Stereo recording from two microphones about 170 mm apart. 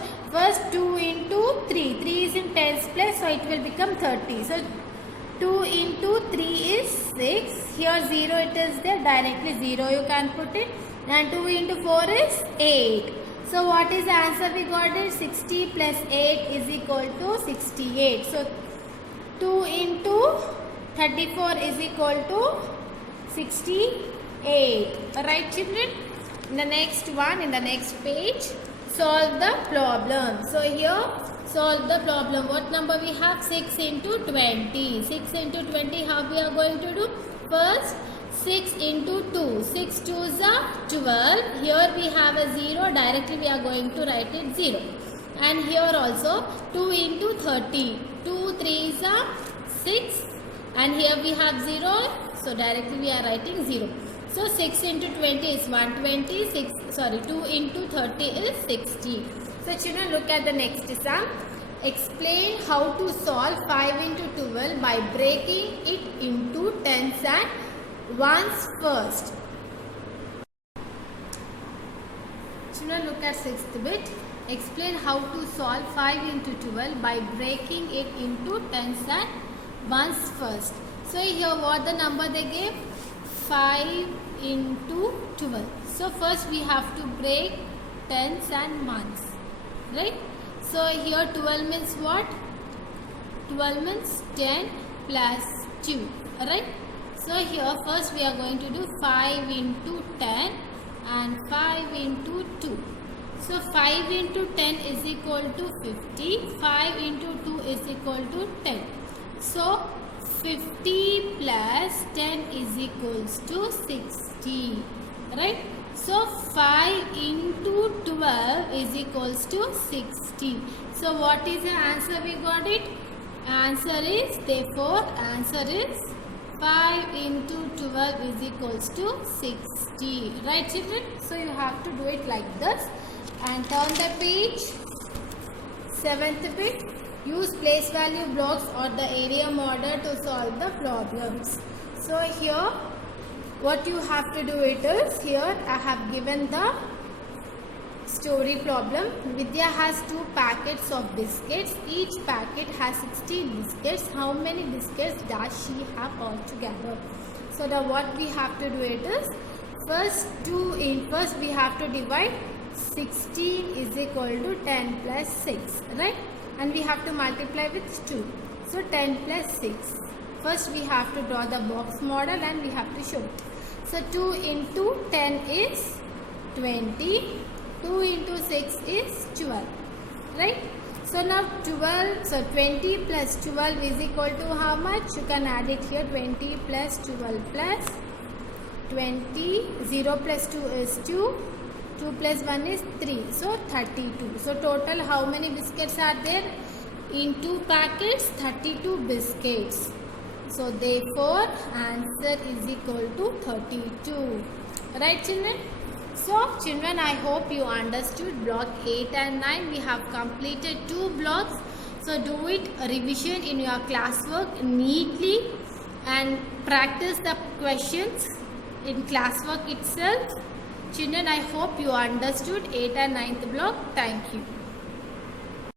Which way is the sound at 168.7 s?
15° left (ahead or behind).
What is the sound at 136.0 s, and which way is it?
A woman's voice, 15° left (ahead or behind).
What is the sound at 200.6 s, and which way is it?
A woman's voice, 20° left (ahead or behind).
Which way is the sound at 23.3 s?
10° left (ahead or behind).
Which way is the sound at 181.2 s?
15° left (ahead or behind).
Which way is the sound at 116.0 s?
35° left (ahead or behind).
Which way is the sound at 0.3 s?
10° left (ahead or behind).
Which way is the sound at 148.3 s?
15° left (ahead or behind).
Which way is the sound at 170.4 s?
15° left (ahead or behind).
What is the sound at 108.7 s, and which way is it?
A woman's voice, 30° left (ahead or behind).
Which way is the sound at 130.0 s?
30° left (ahead or behind).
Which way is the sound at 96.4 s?
25° left (ahead or behind).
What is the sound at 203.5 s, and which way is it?
A woman's voice, 20° left (ahead or behind).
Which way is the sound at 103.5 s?
35° left (ahead or behind).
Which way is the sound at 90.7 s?
25° left (ahead or behind).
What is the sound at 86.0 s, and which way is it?
A woman's voice, 25° left (ahead or behind).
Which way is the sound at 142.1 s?
15° left (ahead or behind).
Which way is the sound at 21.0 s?
5° left (ahead or behind).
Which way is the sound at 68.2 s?
20° left (ahead or behind).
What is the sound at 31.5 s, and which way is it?
Speech, 25° left (ahead or behind).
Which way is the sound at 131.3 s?
15° left (ahead or behind).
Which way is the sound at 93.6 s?
30° left (ahead or behind).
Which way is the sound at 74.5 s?
20° left (ahead or behind).